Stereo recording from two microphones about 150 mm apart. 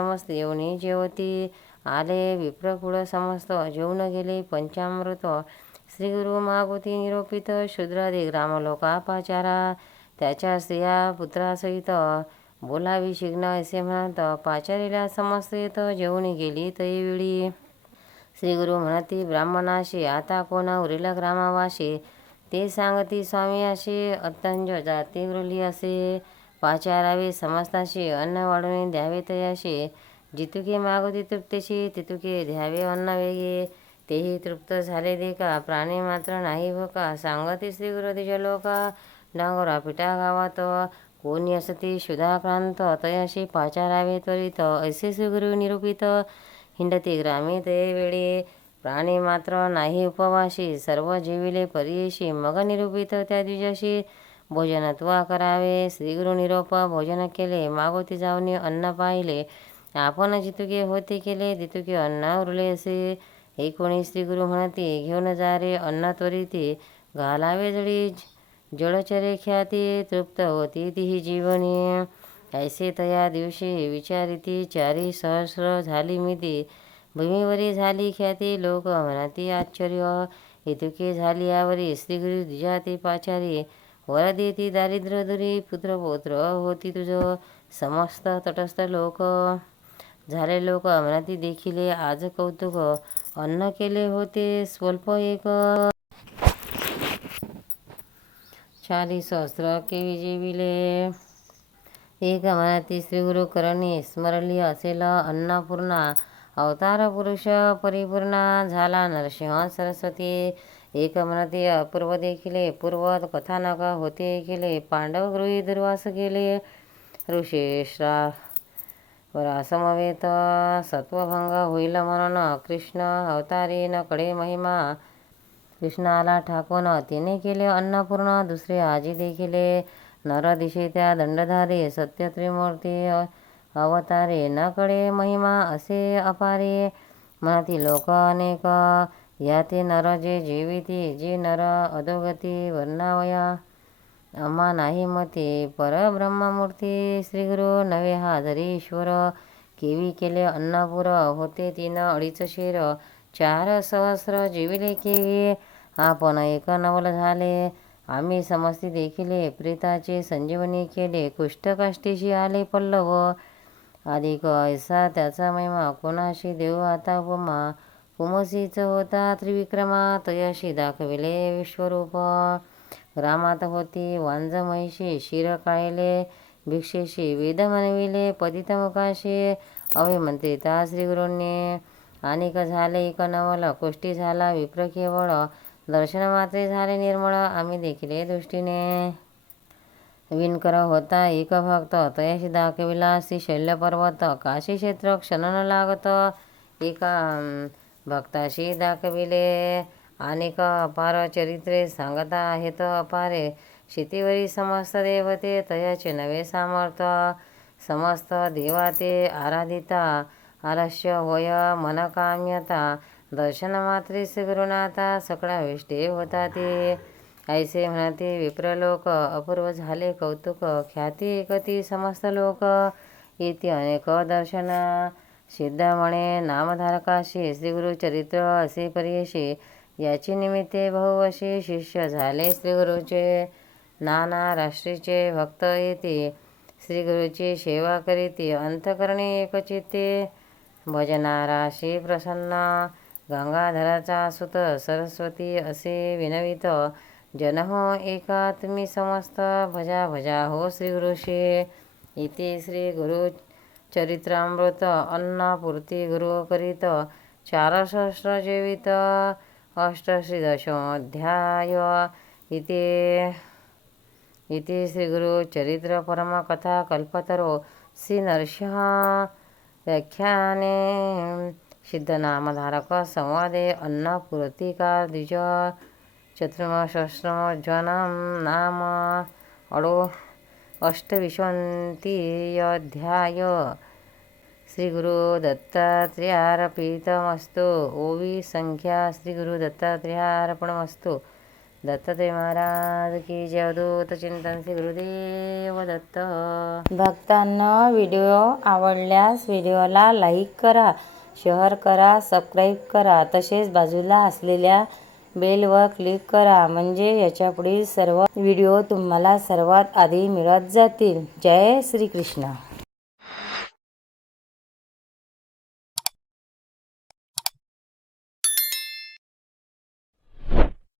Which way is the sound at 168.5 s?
30° left (ahead or behind).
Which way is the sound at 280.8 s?
15° left (ahead or behind).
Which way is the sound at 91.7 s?
35° left (ahead or behind).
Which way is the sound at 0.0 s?
15° left (ahead or behind).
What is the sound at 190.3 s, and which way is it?
A woman's voice, 40° left (ahead or behind).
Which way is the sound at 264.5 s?
15° left (ahead or behind).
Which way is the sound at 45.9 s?
30° left (ahead or behind).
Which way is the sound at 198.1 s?
25° left (ahead or behind).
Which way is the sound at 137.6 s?
40° left (ahead or behind).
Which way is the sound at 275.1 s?
15° left (ahead or behind).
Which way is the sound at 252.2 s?
35° left (ahead or behind).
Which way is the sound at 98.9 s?
35° left (ahead or behind).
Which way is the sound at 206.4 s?
15° left (ahead or behind).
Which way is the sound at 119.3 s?
20° left (ahead or behind).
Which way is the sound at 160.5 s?
30° left (ahead or behind).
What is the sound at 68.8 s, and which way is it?
Speech, 30° left (ahead or behind).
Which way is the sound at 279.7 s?
20° left (ahead or behind).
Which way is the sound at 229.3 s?
10° left (ahead or behind).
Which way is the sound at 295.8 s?
30° left (ahead or behind).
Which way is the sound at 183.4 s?
30° left (ahead or behind).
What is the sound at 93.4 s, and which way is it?
Speech, 25° left (ahead or behind).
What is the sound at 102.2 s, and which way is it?
A woman's voice, 40° left (ahead or behind).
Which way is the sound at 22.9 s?
20° left (ahead or behind).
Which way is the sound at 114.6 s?
20° left (ahead or behind).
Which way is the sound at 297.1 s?
30° right (ahead or behind).